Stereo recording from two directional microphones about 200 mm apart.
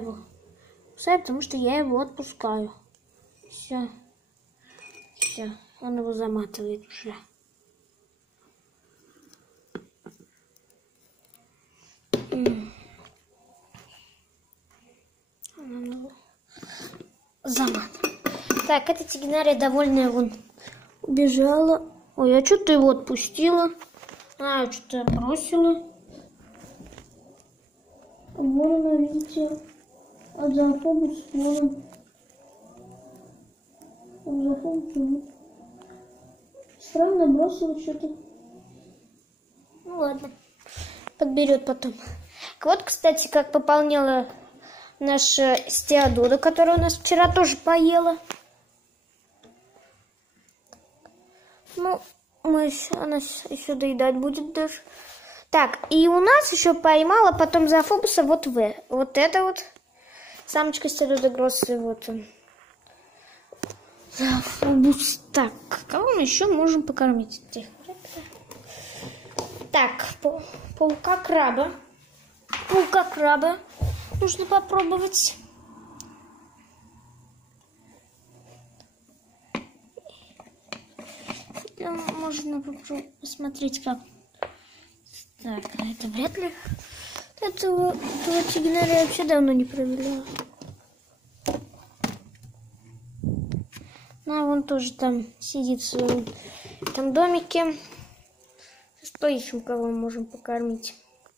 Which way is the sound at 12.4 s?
30° right (ahead or behind).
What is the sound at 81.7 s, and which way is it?
Speech, 20° right (ahead or behind).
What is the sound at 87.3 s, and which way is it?
Speech, 15° right (ahead or behind).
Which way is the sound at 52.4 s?
15° right (ahead or behind).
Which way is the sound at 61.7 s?
15° right (ahead or behind).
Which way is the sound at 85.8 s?
30° right (ahead or behind).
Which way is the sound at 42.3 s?
Centre (ahead or behind).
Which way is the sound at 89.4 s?
10° right (ahead or behind).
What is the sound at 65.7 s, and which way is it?
A woman's voice, 45° right (ahead or behind).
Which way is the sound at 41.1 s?
20° right (ahead or behind).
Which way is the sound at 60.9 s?
20° right (ahead or behind).